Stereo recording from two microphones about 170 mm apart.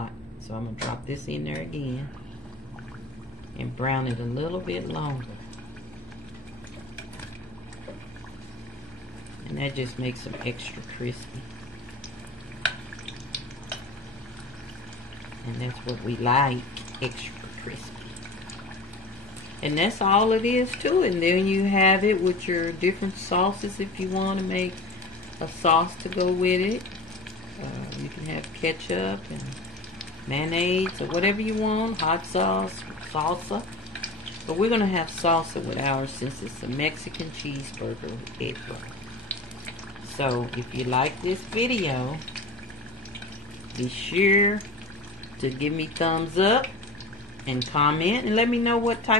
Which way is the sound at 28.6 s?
45° left (ahead or behind).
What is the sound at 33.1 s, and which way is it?
Speech, 35° left (ahead or behind).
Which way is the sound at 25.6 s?
45° left (ahead or behind).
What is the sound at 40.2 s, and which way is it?
Speech, 40° left (ahead or behind).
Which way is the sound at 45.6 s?
40° left (ahead or behind).